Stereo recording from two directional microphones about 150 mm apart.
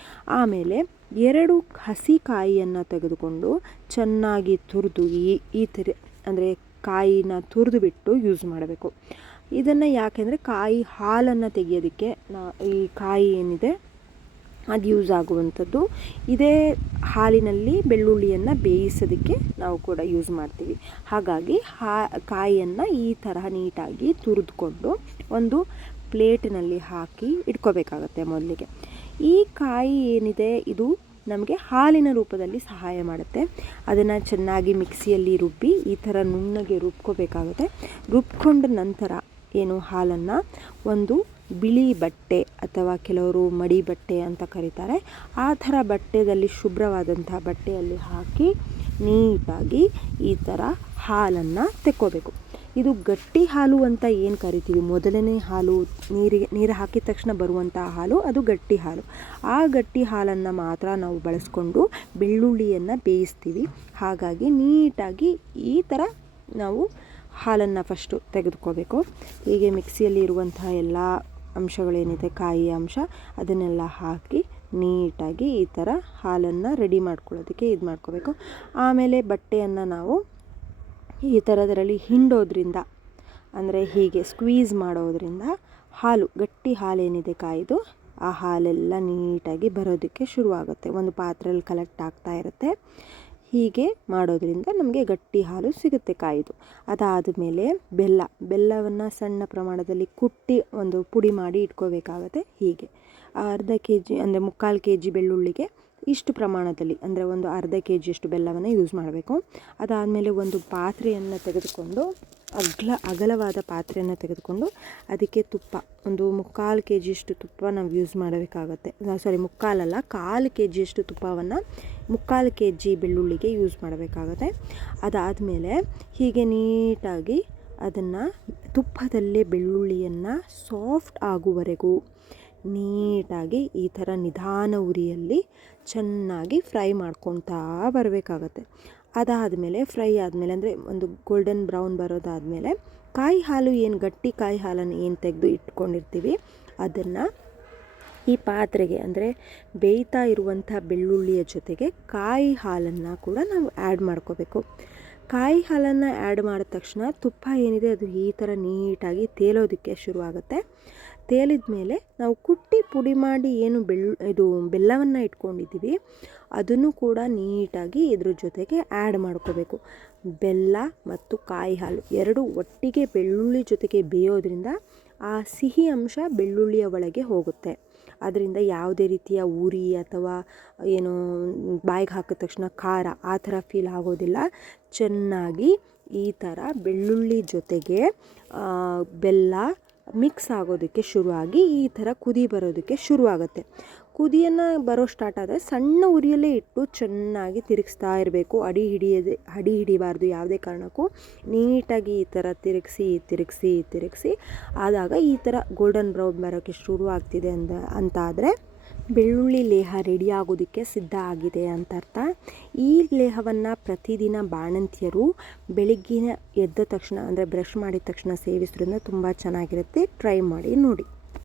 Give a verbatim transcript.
ಆಮೇಲೆ ಎರಡು ಹಸಿ ಕಾಯಿಯನ್ನು ತೆಗೆದುಕೊಂಡು ಚೆನ್ನಾಗಿ ತುರಿದು ಈ ಈ ಥರ ಅಂದರೆ ಕಾಯಿನ ತುರಿದು ಬಿಟ್ಟು ಯೂಸ್ ಮಾಡಬೇಕು. ಇದನ್ನು ಯಾಕೆಂದರೆ ಕಾಯಿ ಹಾಲನ್ನು ತೆಗೆಯೋದಕ್ಕೆ ನಾ ಈ ಕಾಯಿ ಏನಿದೆ ಅದು ಯೂಸ್ ಆಗುವಂಥದ್ದು. ಇದೇ ಹಾಲಿನಲ್ಲಿ ಬೆಳ್ಳುಳ್ಳಿಯನ್ನು ಬೇಯಿಸೋದಕ್ಕೆ ನಾವು ಕೂಡ ಯೂಸ್ ಮಾಡ್ತೀವಿ. ಹಾಗಾಗಿ ಹಾ ಕಾಯಿಯನ್ನು ಈ ತರಹ ನೀಟಾಗಿ ತುರಿದುಕೊಂಡು ಒಂದು ಪ್ಲೇಟಿನಲ್ಲಿ ಹಾಕಿ ಇಟ್ಕೋಬೇಕಾಗತ್ತೆ ಮೊದಲಿಗೆ. ಈ ಕಾಯಿ ಏನಿದೆ ಇದು ನಮಗೆ ಹಾಲಿನ ರೂಪದಲ್ಲಿ ಸಹಾಯ ಮಾಡುತ್ತೆ. ಅದನ್ನು ಚೆನ್ನಾಗಿ ಮಿಕ್ಸಿಯಲ್ಲಿ ರುಬ್ಬಿ ಈ ಥರ ನುಣ್ಣಗೆ ರುಬ್ಕೋಬೇಕಾಗುತ್ತೆ. ರುಬ್ಕೊಂಡ ನಂತರ ಏನು ಹಾಲನ್ನು ಒಂದು ಬಿಳಿ ಬಟ್ಟೆ ಅಥವಾ ಕೆಲವರು ಮಡಿ ಬಟ್ಟೆ ಅಂತ ಕರೀತಾರೆ, ಆ ಥರ ಬಟ್ಟೆಯಲ್ಲಿ ಶುಭ್ರವಾದಂಥ ಬಟ್ಟೆಯಲ್ಲಿ ಹಾಕಿ ನೀಟಾಗಿ ಈ ಥರ ಹಾಲನ್ನು ತೆಕ್ಕೋಬೇಕು. ಇದು ಗಟ್ಟಿ ಹಾಲು ಅಂತ ಏನು ಕರಿತೀವಿ, ಮೊದಲನೇ ಹಾಲು ನೀರಿಗೆ ನೀರು ಹಾಕಿದ ತಕ್ಷಣ ಬರುವಂಥ ಹಾಲು ಅದು ಗಟ್ಟಿ ಹಾಲು. ಆ ಗಟ್ಟಿ ಹಾಲನ್ನು ಮಾತ್ರ ನಾವು ಬಳಸ್ಕೊಂಡು ಬೆಳ್ಳುಳ್ಳಿಯನ್ನು ಬೇಯಿಸ್ತೀವಿ. ಹಾಗಾಗಿ ನೀಟಾಗಿ ಈ ಥರ ನಾವು ಹಾಲನ್ನು ಫಸ್ಟು ತೆಗೆದುಕೋಬೇಕು. ಹೀಗೆ ಮಿಕ್ಸಿಯಲ್ಲಿ ಇರುವಂತಹ ಎಲ್ಲ ಅಂಶಗಳೇನಿದೆ ಕಾಯಿಯ ಅಂಶ ಅದನ್ನೆಲ್ಲ ಹಾಕಿ ನೀಟಾಗಿ ಈ ಥರ ಹಾಲನ್ನು ರೆಡಿ ಮಾಡ್ಕೊಳ್ಳೋದಕ್ಕೆ ಇದು ಮಾಡ್ಕೋಬೇಕು. ಆಮೇಲೆ ಬಟ್ಟೆಯನ್ನು ನಾವು ಈ ಥರದರಲ್ಲಿ ಹಿಂಡೋದ್ರಿಂದ ಅಂದರೆ ಹೀಗೆ ಸ್ಕ್ವೀಸ್ ಮಾಡೋದ್ರಿಂದ ಹಾಲು ಗಟ್ಟಿ ಹಾಲೇನಿದೆ ಕಾಯ್ದು ಆ ಹಾಲೆಲ್ಲ ನೀಟಾಗಿ ಬರೋದಕ್ಕೆ ಶುರುವಾಗುತ್ತೆ. ಒಂದು ಪಾತ್ರೆಯಲ್ಲಿ ಕಲೆಕ್ಟ್ ಆಗ್ತಾ ಇರುತ್ತೆ. ಹೀಗೆ ಮಾಡೋದ್ರಿಂದ ನಮಗೆ ಗಟ್ಟಿ ಹಾಲು ಸಿಗುತ್ತೆ ಕಾಯ್ದು. ಅದಾದ ಮೇಲೆ ಬೆಲ್ಲ ಬೆಲ್ಲವನ್ನು ಸಣ್ಣ ಪ್ರಮಾಣದಲ್ಲಿ ಕುಟ್ಟಿ ಒಂದು ಪುಡಿ ಮಾಡಿ ಇಟ್ಕೋಬೇಕಾಗತ್ತೆ. ಹೀಗೆ ಅರ್ಧ ಕೆ ಜಿ ಅಂದರೆ ಮುಕ್ಕಾಲು ಕೆ ಜಿ ಬೆಳ್ಳುಳ್ಳಿಗೆ ಇಷ್ಟು ಪ್ರಮಾಣದಲ್ಲಿ ಅಂದರೆ ಒಂದು ಅರ್ಧ ಕೆ ಜಿಯಷ್ಟು ಬೆಲ್ಲವನ್ನು ಯೂಸ್ ಮಾಡಬೇಕು. ಅದಾದಮೇಲೆ ಒಂದು ಪಾತ್ರೆಯನ್ನು ತೆಗೆದುಕೊಂಡು ಅಗ್ಲ ಅಗಲವಾದ ಪಾತ್ರೆಯನ್ನು ತೆಗೆದುಕೊಂಡು ಅದಕ್ಕೆ ತುಪ್ಪ ಒಂದು ಮುಕ್ಕಾಲು ಕೆ ಜಿಯಷ್ಟು ತುಪ್ಪ ನಾವು ಯೂಸ್ ಮಾಡಬೇಕಾಗತ್ತೆ. ಸಾರಿ ಮುಕ್ಕಾಲಲ್ಲ ಕಾಲು ಕೆ ಜಿಯಷ್ಟು ತುಪ್ಪವನ್ನು ಮುಕ್ಕಾಲು ಕೆ ಜಿ ಬೆಳ್ಳುಳ್ಳಿಗೆ ಯೂಸ್ ಮಾಡಬೇಕಾಗತ್ತೆ. ಅದಾದಮೇಲೆ ಹೀಗೆ ನೀಟಾಗಿ ಅದನ್ನು ತುಪ್ಪದಲ್ಲೇ ಬೆಳ್ಳುಳ್ಳಿಯನ್ನು ಸಾಫ್ಟ್ ಆಗುವವರೆಗೂ ನೀಟಾಗಿ ಈ ಥರ ನಿಧಾನ ಉರಿಯಲ್ಲಿ ಚೆನ್ನಾಗಿ ಫ್ರೈ ಮಾಡ್ಕೊತಾ ಬರಬೇಕಾಗತ್ತೆ. ಅದಾದಮೇಲೆ ಫ್ರೈ ಆದಮೇಲೆ ಅಂದರೆ ಒಂದು ಗೋಲ್ಡನ್ ಬ್ರೌನ್ ಬರೋದಾದಮೇಲೆ ಕಾಯಿ ಹಾಲು ಏನು ಗಟ್ಟಿ ಕಾಯಿ ಹಾಲನ್ನು ಏನು ತೆಗೆದು ಇಟ್ಕೊಂಡಿರ್ತೀವಿ ಅದನ್ನು ಈ ಪಾತ್ರೆಗೆ ಅಂದರೆ ಬೇಯ್ತಾ ಇರುವಂಥ ಬೆಳ್ಳುಳ್ಳಿಯ ಜೊತೆಗೆ ಕಾಯಿ ಹಾಲನ್ನು ಕೂಡ ನಾವು ಆ್ಯಡ್ ಮಾಡ್ಕೋಬೇಕು. ಕಾಯಿ ಹಾಲನ್ನು ಆ್ಯಡ್ ಮಾಡಿದ ತಕ್ಷಣ ತುಪ್ಪ ಏನಿದೆ ಅದು ಈ ಥರ ನೀಟಾಗಿ ತೇಲೋದಕ್ಕೆ ಶುರುವಾಗುತ್ತೆ. ತೇಲಿದ ಮೇಲೆ ನಾವು ಕುಟ್ಟಿ ಪುಡಿ ಮಾಡಿ ಏನು ಬೆಳ್ಳು ಇದು ಬೆಲ್ಲವನ್ನು ಇಟ್ಕೊಂಡಿದ್ದೀವಿ ಅದನ್ನು ಕೂಡ ನೀಟಾಗಿ ಇದ್ರ ಜೊತೆಗೆ ಆ್ಯಡ್ ಮಾಡ್ಕೋಬೇಕು. ಬೆಲ್ಲ ಮತ್ತು ಕಾಯಿ ಹಾಲು ಎರಡು ಒಟ್ಟಿಗೆ ಬೆಳ್ಳುಳ್ಳಿ ಜೊತೆಗೆ ಬೇಯೋದ್ರಿಂದ ಆ ಸಿಹಿ ಅಂಶ ಬೆಳ್ಳುಳ್ಳಿಯ ಒಳಗೆ ಹೋಗುತ್ತೆ. ಅದರಿಂದ ಯಾವುದೇ ರೀತಿಯ ಉರಿ ಅಥವಾ ಏನು ಬಾಯಿಗೆ ಹಾಕಿದ ತಕ್ಷಣ ಖಾರ ಆ ಥರ ಫೀಲ್ ಆಗೋದಿಲ್ಲ. ಚೆನ್ನಾಗಿ ಈ ಥರ ಬೆಳ್ಳುಳ್ಳಿ ಜೊತೆಗೆ ಬೆಲ್ಲ ಮಿಕ್ಸ್ ಆಗೋದಕ್ಕೆ ಶುರುವಾಗಿ ಈ ಥರ ಕುದಿ ಬರೋದಕ್ಕೆ ಶುರುವಾಗುತ್ತೆ. ಕುದಿಯನ್ನು ಬರೋ ಸ್ಟಾರ್ಟ್ ಆದರೆ ಸಣ್ಣ ಉರಿಯಲ್ಲೇ ಇಟ್ಟು ಚೆನ್ನಾಗಿ ತಿರುಗಿಸ್ತಾ ಇರಬೇಕು. ಅಡಿ ಹಿಡಿಯದೆ ಅಡಿ ಹಿಡಿಬಾರ್ದು ಯಾವುದೇ ಕಾರಣಕ್ಕೂ. ನೀಟಾಗಿ ಈ ಥರ ತಿರುಗಿಸಿ ತಿರುಗಿಸಿ ತಿರುಗಿಸಿ ಆದಾಗ ಈ ಥರ ಗೋಲ್ಡನ್ ಬ್ರೌನ್ ಬರೋಕ್ಕೆ ಶುರು ಆಗ್ತಿದೆ ಅಂದ ಅಂತಾದರೆ ಬೆಳ್ಳುಳ್ಳಿ ಲೇಹ ರೆಡಿ ಆಗೋದಕ್ಕೆ ಸಿದ್ಧ ಆಗಿದೆ ಅಂತ ಅರ್ಥ. ಈ ಲೇಹವನ್ನು ಪ್ರತಿದಿನ ಬಾಣಂತಿಯರು ಬೆಳಿಗ್ಗಿನ ಎದ್ದ ತಕ್ಷಣ ಅಂದರೆ ಬ್ರಷ್ ಮಾಡಿದ ತಕ್ಷಣ ಸೇವಿಸೋದ್ರಿಂದ ತುಂಬ ಚೆನ್ನಾಗಿರುತ್ತೆ. ಟ್ರೈ ಮಾಡಿ ನೋಡಿ.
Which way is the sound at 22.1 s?
15° right (ahead or behind).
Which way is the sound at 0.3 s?
5° right (ahead or behind).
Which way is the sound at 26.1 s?
Centre (ahead or behind).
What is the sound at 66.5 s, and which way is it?
Speech, 5° right (ahead or behind).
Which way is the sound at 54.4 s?
25° right (ahead or behind).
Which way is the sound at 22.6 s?
10° right (ahead or behind).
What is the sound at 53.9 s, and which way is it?
Speech, centre (ahead or behind).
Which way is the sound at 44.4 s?
10° right (ahead or behind).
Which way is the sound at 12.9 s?
5° right (ahead or behind).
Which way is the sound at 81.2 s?
15° right (ahead or behind).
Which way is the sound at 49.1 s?
10° right (ahead or behind).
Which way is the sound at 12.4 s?
20° right (ahead or behind).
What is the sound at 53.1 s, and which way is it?
Speech, 5° left (ahead or behind).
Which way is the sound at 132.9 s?
5° right (ahead or behind).